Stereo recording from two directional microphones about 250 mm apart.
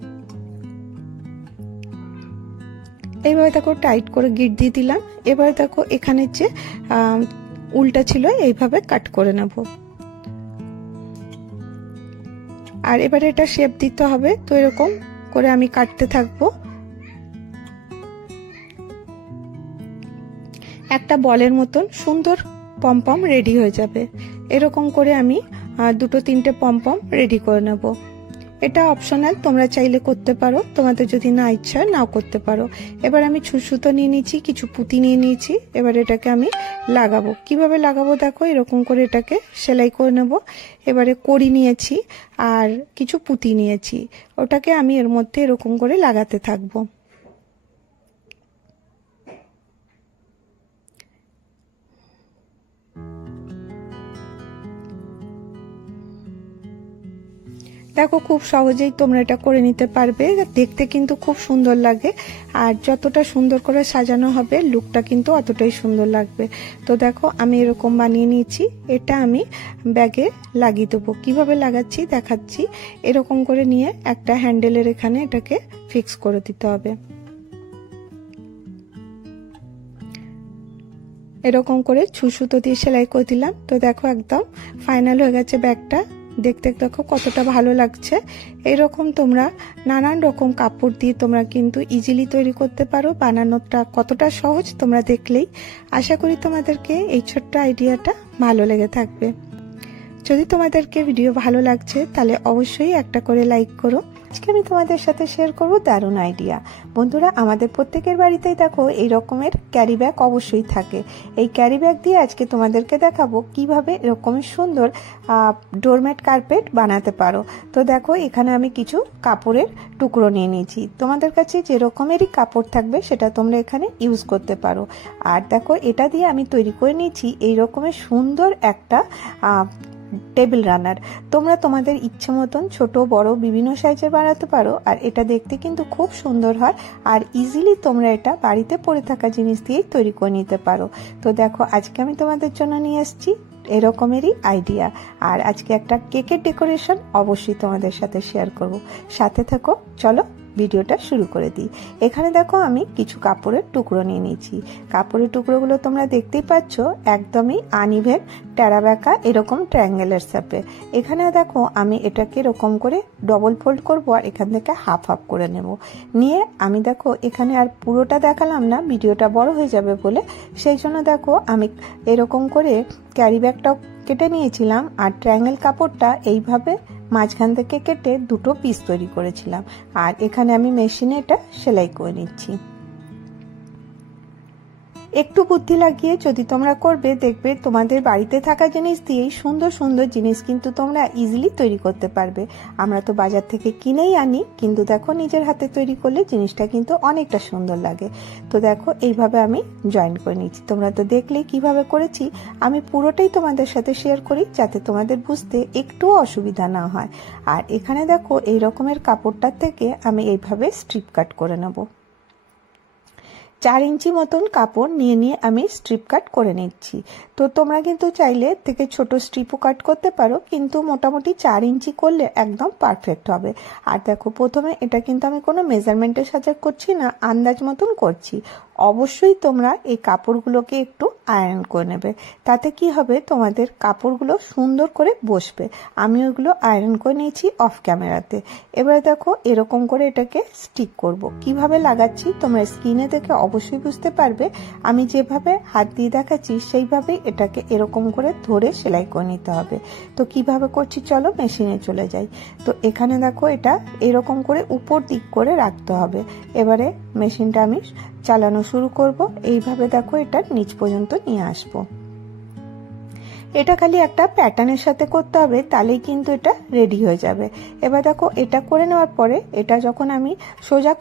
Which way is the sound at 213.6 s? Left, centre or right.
Right.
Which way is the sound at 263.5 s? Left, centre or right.
Right.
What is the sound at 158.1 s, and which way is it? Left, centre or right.
A woman's voice, right.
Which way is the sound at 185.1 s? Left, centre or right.
Right.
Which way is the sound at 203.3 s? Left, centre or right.
Right.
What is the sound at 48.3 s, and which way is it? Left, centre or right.
Squish, right.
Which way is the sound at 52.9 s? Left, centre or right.
Centre.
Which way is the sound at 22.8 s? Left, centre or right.
Right.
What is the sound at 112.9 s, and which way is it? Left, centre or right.
A woman's voice, right.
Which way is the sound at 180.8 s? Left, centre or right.
Right.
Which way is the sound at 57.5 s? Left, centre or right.
Right.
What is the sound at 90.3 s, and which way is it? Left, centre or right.
A woman's voice, right.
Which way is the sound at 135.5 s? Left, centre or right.
Right.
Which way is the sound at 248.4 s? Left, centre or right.
Right.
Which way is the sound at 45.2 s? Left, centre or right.
Right.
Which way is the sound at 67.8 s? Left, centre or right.
Right.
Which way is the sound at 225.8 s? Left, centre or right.
Right.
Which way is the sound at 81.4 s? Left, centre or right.
Right.